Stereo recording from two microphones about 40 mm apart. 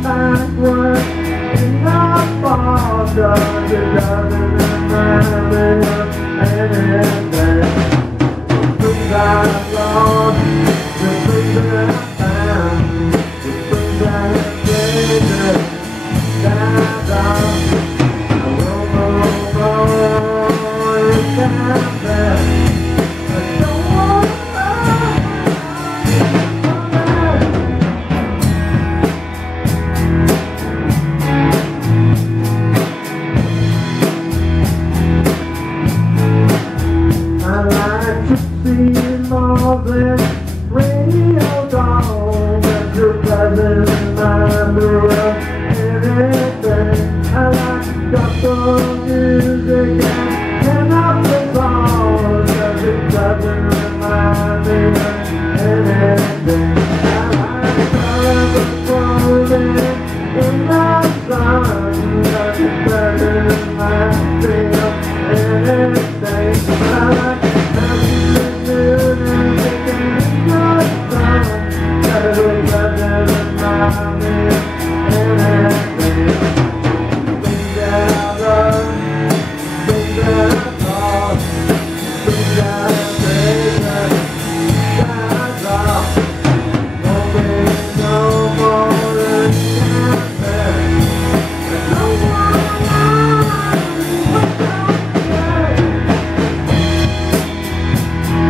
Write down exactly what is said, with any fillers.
backward in the fall, does it doesn't remind me of anything. The things I've lost, the things that I found, the things that I've changed, that I won't go more, you can't bet. Radio dog, and your presence remind me of anything. I like gospel music and cannot be songs, cause it doesn't remind me of anything. I like colorful clothing in the sun, cause it doesn't remind me of anything. I like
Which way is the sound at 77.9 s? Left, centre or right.
Centre.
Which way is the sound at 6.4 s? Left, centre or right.
Centre.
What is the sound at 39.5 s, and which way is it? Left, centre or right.
Music, centre.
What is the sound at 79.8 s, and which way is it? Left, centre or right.
Music, centre.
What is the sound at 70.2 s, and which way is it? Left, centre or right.
Music, centre.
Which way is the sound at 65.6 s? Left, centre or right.
Centre.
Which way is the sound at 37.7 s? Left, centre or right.
Centre.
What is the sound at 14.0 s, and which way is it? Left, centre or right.
Music, centre.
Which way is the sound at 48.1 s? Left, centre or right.
Centre.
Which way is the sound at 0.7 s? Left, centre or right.
Centre.